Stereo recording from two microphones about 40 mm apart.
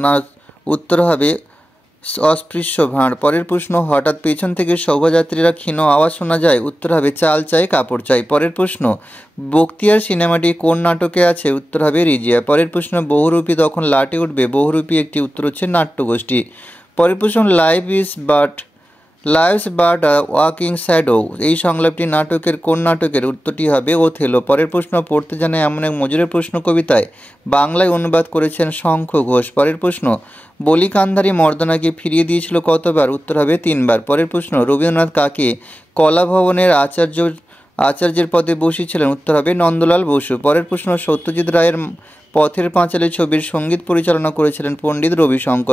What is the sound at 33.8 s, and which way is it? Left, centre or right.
Speech, left.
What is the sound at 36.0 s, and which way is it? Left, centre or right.
Speech, left.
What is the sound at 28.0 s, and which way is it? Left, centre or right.
Speech, left.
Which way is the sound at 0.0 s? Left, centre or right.
Left.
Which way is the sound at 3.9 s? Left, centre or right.
Left.